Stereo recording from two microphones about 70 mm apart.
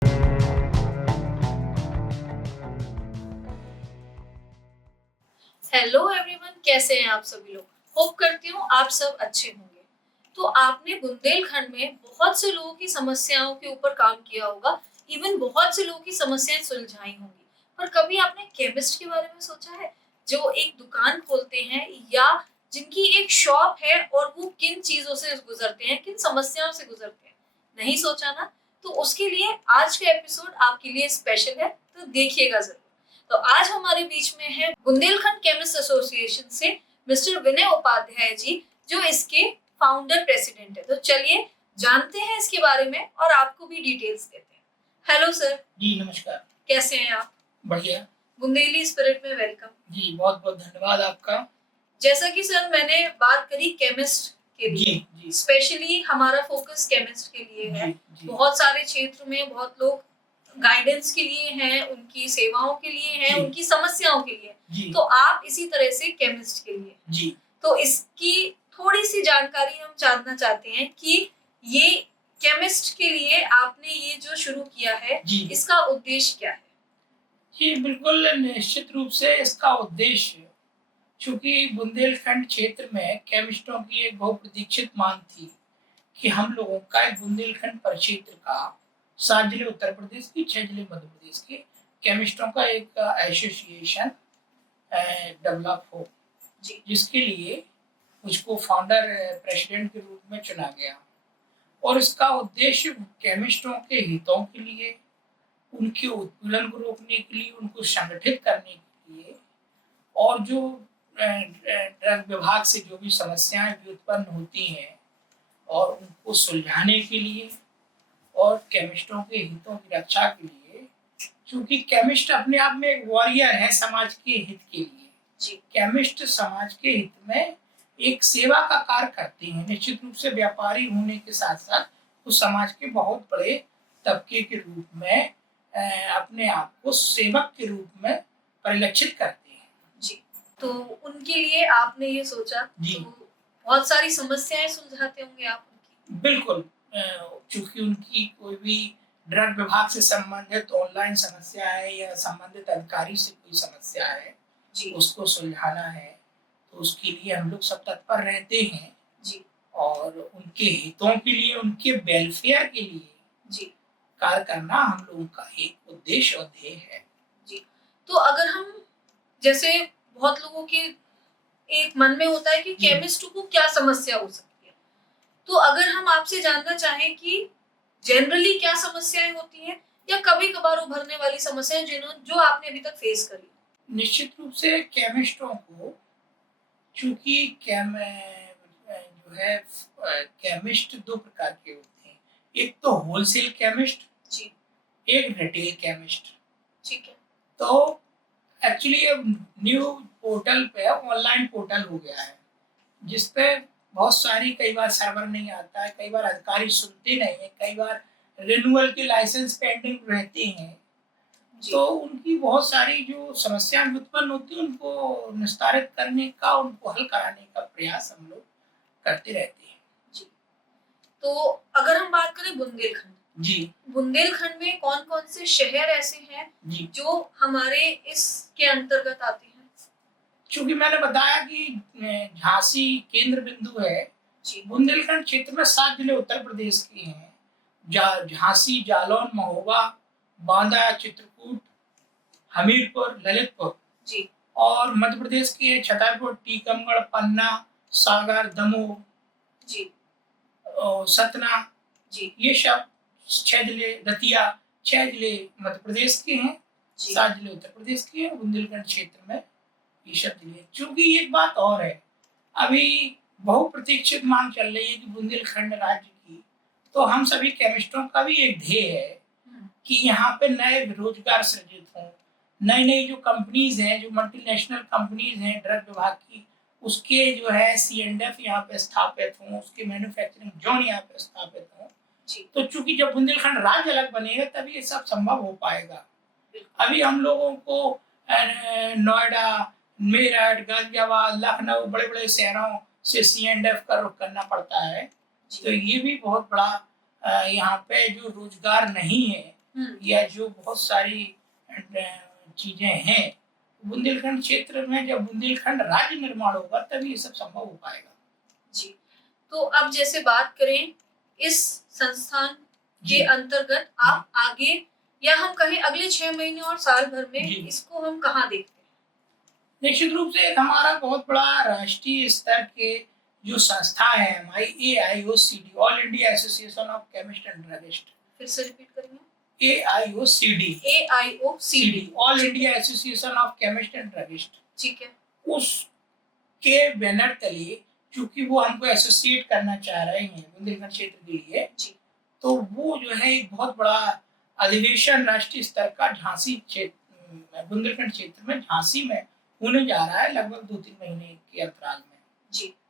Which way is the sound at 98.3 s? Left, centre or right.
Right.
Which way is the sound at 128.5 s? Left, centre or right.
Right.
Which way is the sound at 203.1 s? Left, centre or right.
Right.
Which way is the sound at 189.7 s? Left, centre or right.
Right.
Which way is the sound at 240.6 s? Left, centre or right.
Right.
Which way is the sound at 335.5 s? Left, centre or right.
Right.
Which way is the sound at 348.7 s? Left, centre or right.
Right.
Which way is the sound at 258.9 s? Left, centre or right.
Right.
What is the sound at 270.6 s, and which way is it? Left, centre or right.
Speech, right.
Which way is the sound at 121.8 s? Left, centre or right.
Right.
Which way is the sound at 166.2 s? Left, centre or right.
Centre.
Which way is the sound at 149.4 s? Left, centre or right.
Right.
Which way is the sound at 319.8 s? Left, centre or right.
Right.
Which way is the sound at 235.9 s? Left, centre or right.
Right.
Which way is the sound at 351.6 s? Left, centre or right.
Right.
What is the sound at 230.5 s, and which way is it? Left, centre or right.
Speech, right.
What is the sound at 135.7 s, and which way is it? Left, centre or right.
Speech, right.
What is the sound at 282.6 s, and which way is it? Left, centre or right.
A woman's voice, right.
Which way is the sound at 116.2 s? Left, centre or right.
Right.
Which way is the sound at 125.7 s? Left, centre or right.
Right.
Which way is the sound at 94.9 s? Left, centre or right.
Right.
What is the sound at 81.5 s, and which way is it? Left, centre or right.
Speech, right.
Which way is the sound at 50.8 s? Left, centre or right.
Right.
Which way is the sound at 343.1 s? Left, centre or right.
Right.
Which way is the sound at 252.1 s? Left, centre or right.
Centre.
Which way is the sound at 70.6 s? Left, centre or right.
Centre.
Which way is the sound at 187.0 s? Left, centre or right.
Right.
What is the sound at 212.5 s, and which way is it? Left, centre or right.
Speech, right.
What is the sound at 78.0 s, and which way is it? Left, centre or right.
Speech, right.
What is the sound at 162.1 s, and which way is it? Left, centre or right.
Speech, right.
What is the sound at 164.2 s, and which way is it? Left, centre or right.
Speech, right.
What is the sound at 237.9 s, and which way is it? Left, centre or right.
Speech, right.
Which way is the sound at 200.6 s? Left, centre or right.
Right.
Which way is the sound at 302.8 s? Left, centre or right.
Right.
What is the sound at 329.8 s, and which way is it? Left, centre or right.
Speech, right.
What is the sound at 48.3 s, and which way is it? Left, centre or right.
A woman's voice, centre.